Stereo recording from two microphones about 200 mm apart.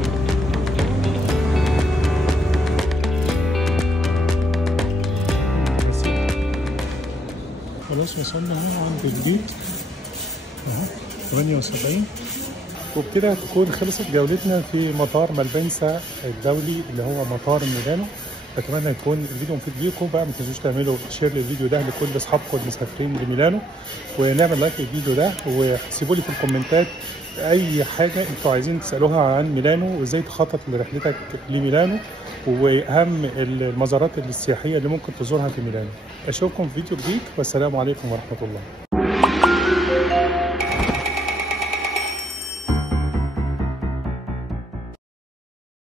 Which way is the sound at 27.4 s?
25° right (ahead or behind).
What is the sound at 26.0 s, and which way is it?
Speech, 30° right (ahead or behind).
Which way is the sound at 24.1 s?
25° right (ahead or behind).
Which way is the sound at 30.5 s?
30° right (ahead or behind).